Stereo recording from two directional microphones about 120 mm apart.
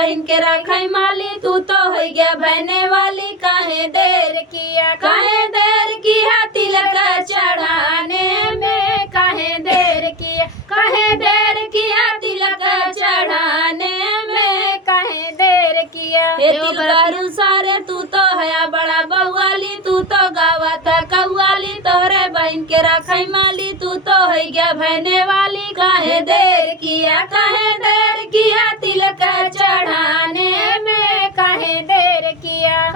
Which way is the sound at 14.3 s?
30° left (ahead or behind).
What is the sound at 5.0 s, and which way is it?
Child singing, 45° right (ahead or behind).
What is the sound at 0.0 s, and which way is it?
Child singing, 45° right (ahead or behind).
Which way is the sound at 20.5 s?
45° right (ahead or behind).